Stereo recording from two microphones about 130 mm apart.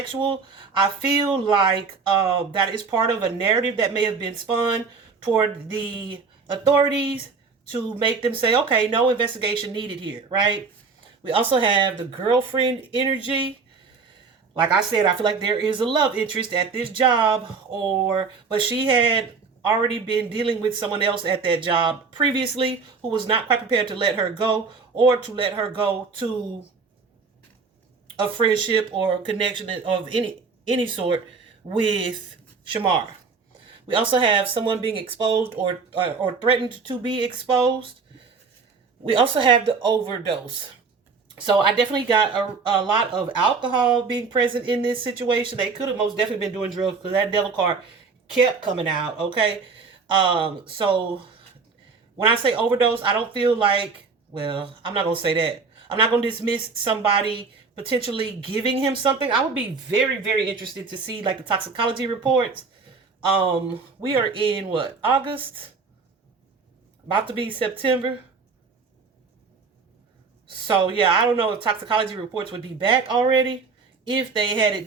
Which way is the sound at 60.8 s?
40° right (ahead or behind).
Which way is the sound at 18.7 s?
40° right (ahead or behind).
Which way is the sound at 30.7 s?
40° right (ahead or behind).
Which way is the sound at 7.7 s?
40° right (ahead or behind).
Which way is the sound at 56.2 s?
40° right (ahead or behind).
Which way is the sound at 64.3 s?
45° right (ahead or behind).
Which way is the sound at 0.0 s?
40° right (ahead or behind).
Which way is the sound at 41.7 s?
35° right (ahead or behind).